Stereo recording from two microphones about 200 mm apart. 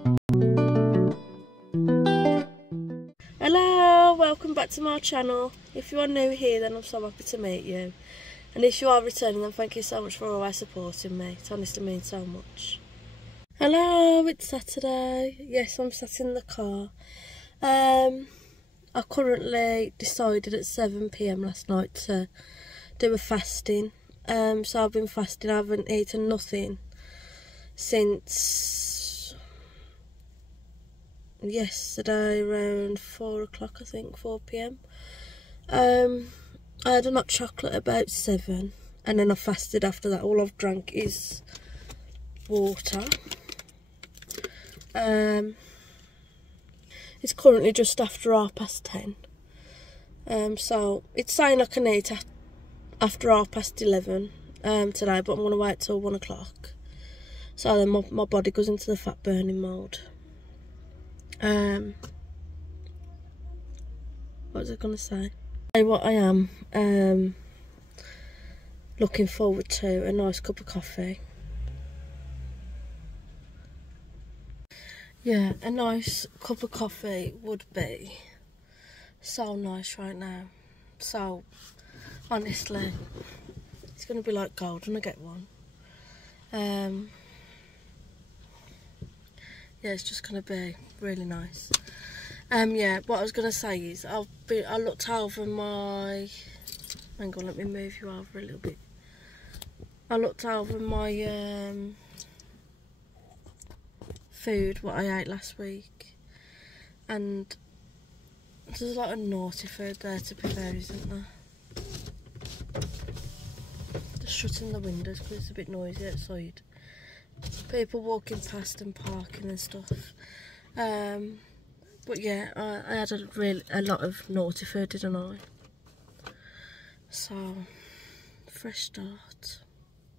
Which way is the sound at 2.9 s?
5° right (ahead or behind).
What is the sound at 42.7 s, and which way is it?
Speech, 5° right (ahead or behind).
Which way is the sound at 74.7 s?
5° left (ahead or behind).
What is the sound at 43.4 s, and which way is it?
Keys jangling, 25° right (ahead or behind).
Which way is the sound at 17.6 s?
Centre (ahead or behind).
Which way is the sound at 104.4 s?
Centre (ahead or behind).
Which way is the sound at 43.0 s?
25° right (ahead or behind).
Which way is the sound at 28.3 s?
Centre (ahead or behind).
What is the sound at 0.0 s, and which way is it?
Music, centre (ahead or behind).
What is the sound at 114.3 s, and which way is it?
Speech, 5° right (ahead or behind).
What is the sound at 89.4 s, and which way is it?
Speech, 5° left (ahead or behind).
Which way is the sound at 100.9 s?
Centre (ahead or behind).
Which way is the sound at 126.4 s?
5° right (ahead or behind).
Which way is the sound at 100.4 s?
10° right (ahead or behind).